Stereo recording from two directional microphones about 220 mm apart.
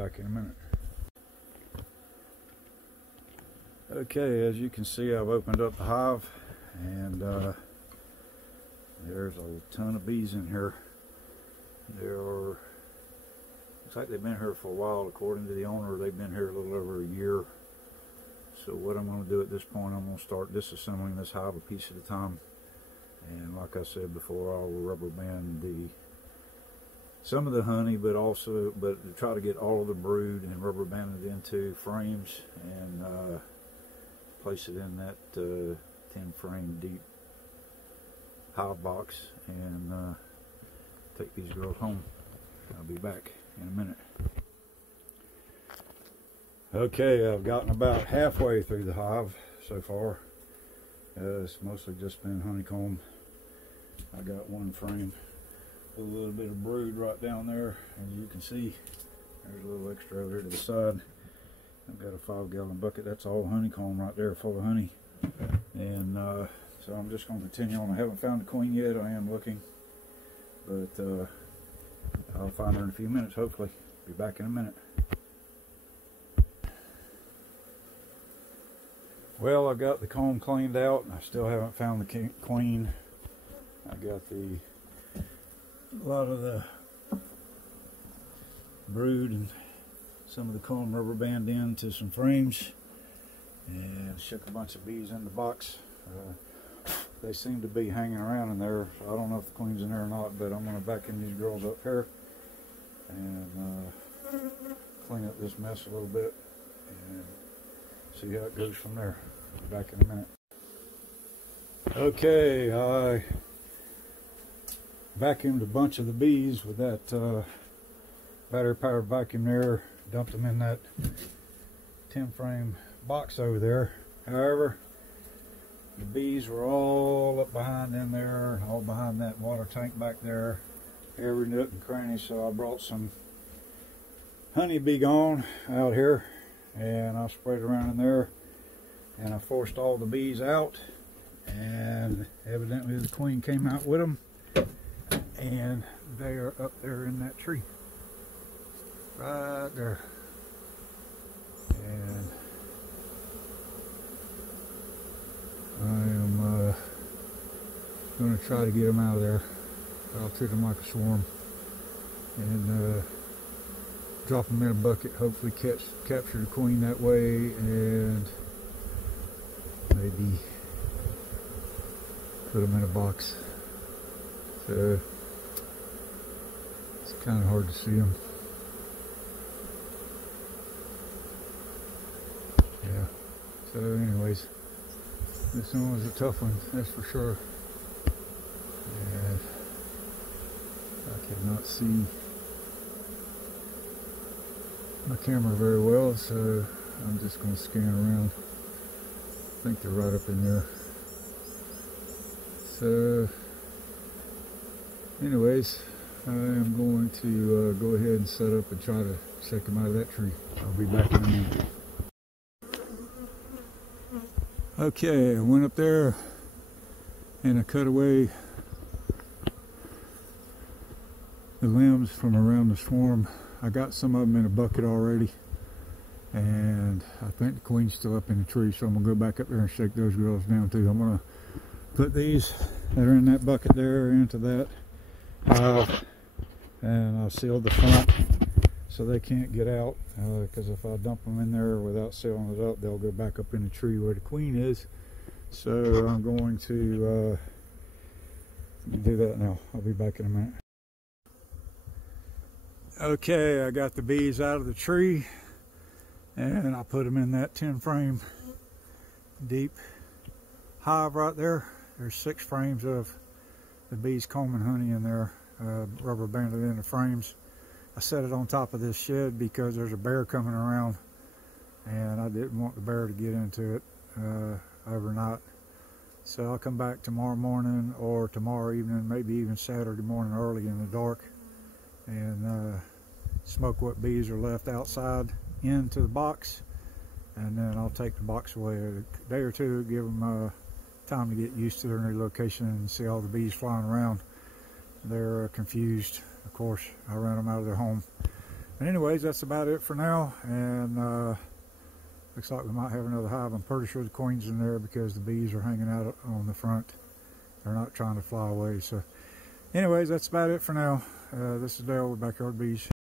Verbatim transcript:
Back in a minute. Okay, as you can see, I've opened up the hive, and uh, there's a ton of bees in here. There are, looks like they've been here for a while. According to the owner, they've been here a little over a year. So what I'm going to do at this point, I'm going to start disassembling this hive a piece at a time. And like I said before, I'll rubber band the some of the honey, but also but to try to get all of the brood and rubber band it into frames and uh, place it in that uh, ten frame deep hive box and uh, take these girls home. I'll be back in a minute. Okay, I've gotten about halfway through the hive so far. Uh, it's mostly just been honeycomb. I got one frame with a little bit of brood right down there. As you can see, there's a little extra over here to the side. I've got a five gallon bucket. That's all honeycomb right there, full of honey. And uh, so I'm just going to continue on. I haven't found the queen yet. I am looking, but uh, I'll find her in a few minutes, hopefully. Be back in a minute. Well, I got the comb cleaned out, and I still haven't found the queen. I got the a lot of the brood and some of the comb rubber band into some frames, and shook a bunch of bees in the box. Uh, they seem to be hanging around in there. So I don't know if the queen's in there or not, but I'm going to vacuum these girls up here and uh, clean up this mess a little bit and see how it goes from there. I'll be back in a minute. Okay, I vacuumed a bunch of the bees with that uh, battery powered vacuum there, dumped them in that ten frame box over there. However, the bees were all up behind in there, all behind that water tank back there, every nook and cranny. So I brought some Honey B Gone out here and I sprayed around in there, and I forced all the bees out, and evidently the queen came out with them, and they are up there in that tree right there. And I am uh, going to try to get them out of there. I'll treat them like a swarm and uh, Drop them in a bucket, hopefully catch capture the queen that way, and maybe put them in a box. So it's kind of hard to see them. Yeah. So anyways, this one was a tough one, that's for sure. And I cannot see my camera very well, so I'm just going to scan around. I think they're right up in there. So anyways, I am going to uh, go ahead and set up and try to shake them out of that tree. I'll be back in a minute. Okay, I went up there and I cut away the limbs from around the swarm. I got some of them in a bucket already, and I think the queen's still up in the tree, so I'm gonna go back up there and shake those girls down too. I'm gonna put these that are in that bucket there into that hive, and I'll seal the front so they can't get out, because uh, if I dump them in there without sealing it up, they'll go back up in the tree where the queen is. So I'm going to uh, do that now. I'll be back in a minute. Okay, I got the bees out of the tree, and I put them in that ten frame deep hive right there. There's six frames of the bees comb and honey in there, uh, rubber banded in the frames. I set it on top of this shed because there's a bear coming around, and I didn't want the bear to get into it uh, overnight. So I'll come back tomorrow morning or tomorrow evening, maybe even Saturday morning early in the dark, and uh, smoke what bees are left outside into the box, and then I'll take the box away a day or two, give them uh, time to get used to their new location and see all the bees flying around. They're uh, confused. Of course, I ran them out of their home. But anyways, that's about it for now, and uh, looks like we might have another hive. I'm pretty sure the queen's in there because the bees are hanging out on the front. They're not trying to fly away. So anyways, that's about it for now. Uh, this is Dale with Backyard Bees.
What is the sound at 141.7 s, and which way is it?
Speech, 15° left (ahead or behind).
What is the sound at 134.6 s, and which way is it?
Speech, 20° left (ahead or behind).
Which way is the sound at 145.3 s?
15° left (ahead or behind).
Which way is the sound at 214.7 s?
Centre (ahead or behind).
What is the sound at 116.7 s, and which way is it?
Speech, 10° left (ahead or behind).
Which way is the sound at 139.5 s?
10° left (ahead or behind).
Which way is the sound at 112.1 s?
5° left (ahead or behind).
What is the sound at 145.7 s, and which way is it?
Speech, 5° left (ahead or behind).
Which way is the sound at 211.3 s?
35° right (ahead or behind).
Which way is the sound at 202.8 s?
Centre (ahead or behind).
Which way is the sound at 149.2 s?
Centre (ahead or behind).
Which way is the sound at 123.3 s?
15° left (ahead or behind).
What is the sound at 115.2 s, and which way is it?
Speech, 15° left (ahead or behind).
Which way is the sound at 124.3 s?
5° left (ahead or behind).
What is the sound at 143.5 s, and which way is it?
Speech, 10° left (ahead or behind).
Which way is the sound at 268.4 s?
10° right (ahead or behind).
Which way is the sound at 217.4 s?
Centre (ahead or behind).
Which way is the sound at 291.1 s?
10° right (ahead or behind).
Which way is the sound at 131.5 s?
10° left (ahead or behind).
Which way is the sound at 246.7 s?
15° left (ahead or behind).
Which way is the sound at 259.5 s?
10° right (ahead or behind).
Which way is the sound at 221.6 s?
Centre (ahead or behind).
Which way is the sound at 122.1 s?
5° left (ahead or behind).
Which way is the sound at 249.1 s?
5° left (ahead or behind).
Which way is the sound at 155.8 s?
Centre (ahead or behind).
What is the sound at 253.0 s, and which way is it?
Speech, centre (ahead or behind).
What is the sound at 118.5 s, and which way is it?
Speech, 5° left (ahead or behind).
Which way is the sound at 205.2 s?
Centre (ahead or behind).